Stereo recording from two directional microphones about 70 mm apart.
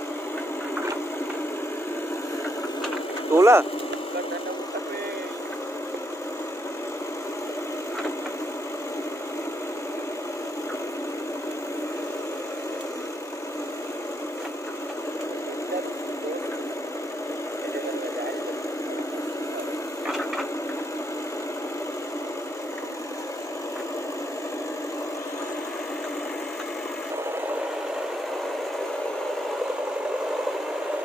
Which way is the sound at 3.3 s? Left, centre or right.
Right.